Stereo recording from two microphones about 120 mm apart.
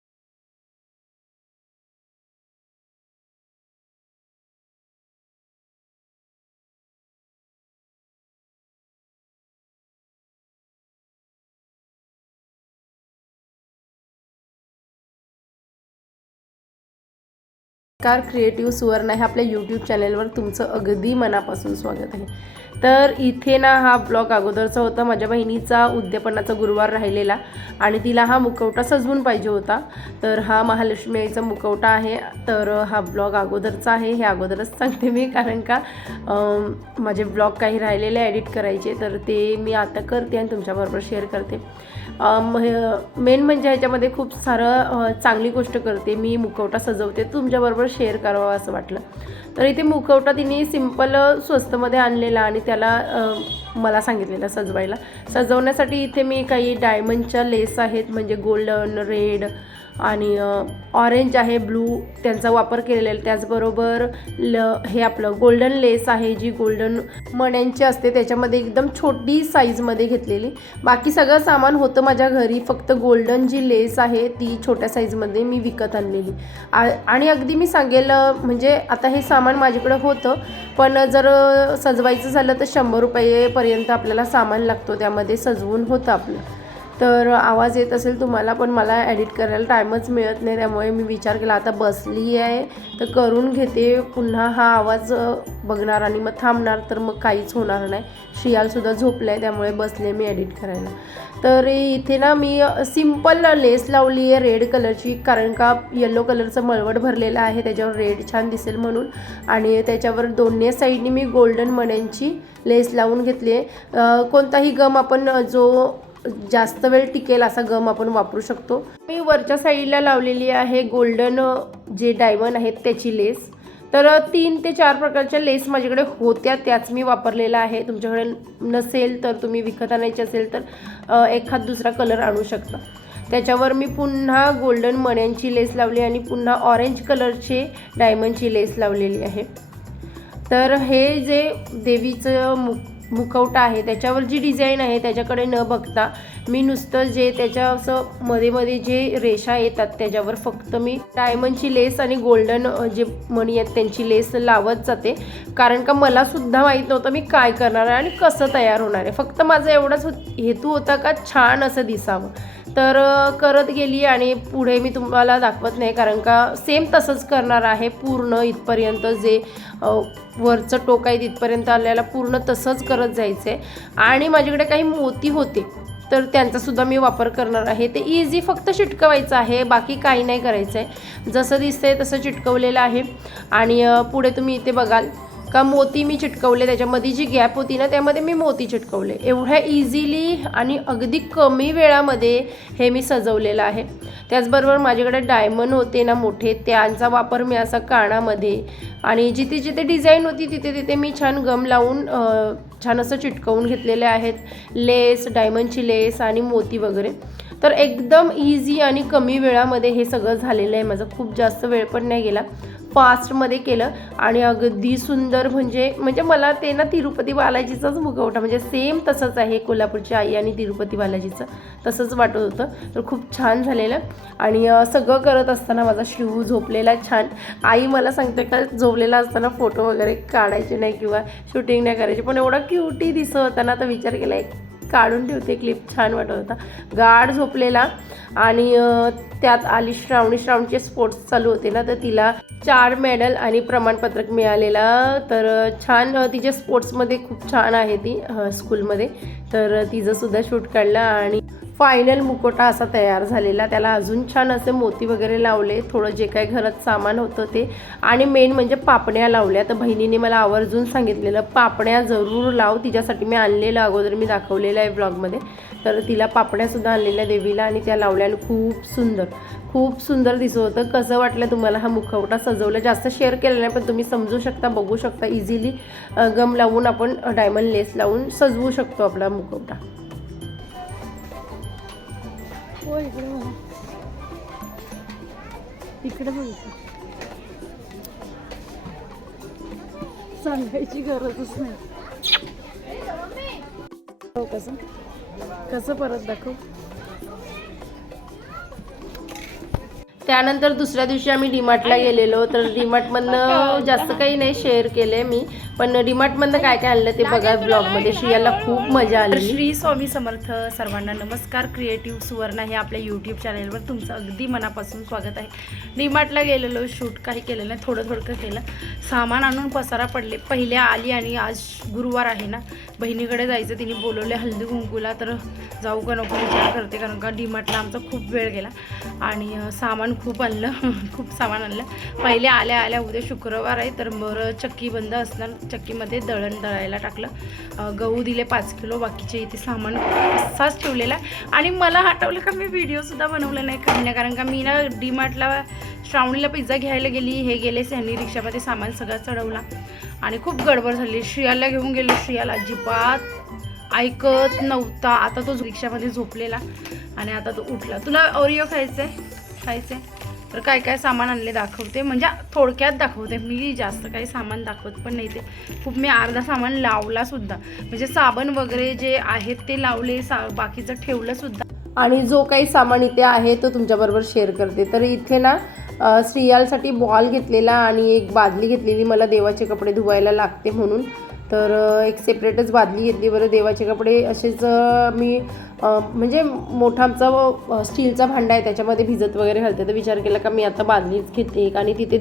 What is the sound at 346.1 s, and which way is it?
A woman's voice, 35° right (ahead or behind).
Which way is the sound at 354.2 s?
5° left (ahead or behind).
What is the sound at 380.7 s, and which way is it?
A woman's voice, 10° left (ahead or behind).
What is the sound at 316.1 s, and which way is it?
A woman's voice, 30° right (ahead or behind).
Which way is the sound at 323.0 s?
30° right (ahead or behind).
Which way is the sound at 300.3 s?
10° left (ahead or behind).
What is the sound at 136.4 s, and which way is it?
Speech, 15° left (ahead or behind).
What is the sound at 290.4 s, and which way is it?
A woman's voice, 25° right (ahead or behind).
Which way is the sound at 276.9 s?
10° left (ahead or behind).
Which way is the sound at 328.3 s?
25° right (ahead or behind).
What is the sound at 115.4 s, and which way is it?
Speech, 25° left (ahead or behind).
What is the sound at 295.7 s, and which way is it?
A woman's voice, 25° right (ahead or behind).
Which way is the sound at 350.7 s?
30° right (ahead or behind).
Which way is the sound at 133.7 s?
5° left (ahead or behind).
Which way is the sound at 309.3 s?
30° right (ahead or behind).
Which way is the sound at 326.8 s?
25° right (ahead or behind).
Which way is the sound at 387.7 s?
45° left (ahead or behind).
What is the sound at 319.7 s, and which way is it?
A woman's voice, 25° right (ahead or behind).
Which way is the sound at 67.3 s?
25° left (ahead or behind).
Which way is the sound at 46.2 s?
10° left (ahead or behind).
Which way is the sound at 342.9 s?
40° right (ahead or behind).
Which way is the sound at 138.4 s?
15° left (ahead or behind).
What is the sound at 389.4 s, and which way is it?
A woman's voice, 10° left (ahead or behind).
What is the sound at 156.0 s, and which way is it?
A woman's voice, 15° left (ahead or behind).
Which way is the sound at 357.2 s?
45° right (ahead or behind).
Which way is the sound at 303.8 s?
10° left (ahead or behind).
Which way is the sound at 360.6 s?
30° right (ahead or behind).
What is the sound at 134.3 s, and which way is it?
Speech, 20° left (ahead or behind).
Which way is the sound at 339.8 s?
45° right (ahead or behind).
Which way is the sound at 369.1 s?
35° right (ahead or behind).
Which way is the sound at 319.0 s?
30° right (ahead or behind).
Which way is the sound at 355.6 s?
30° right (ahead or behind).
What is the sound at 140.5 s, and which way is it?
A woman's voice, 20° left (ahead or behind).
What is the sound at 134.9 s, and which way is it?
A woman's voice, 5° left (ahead or behind).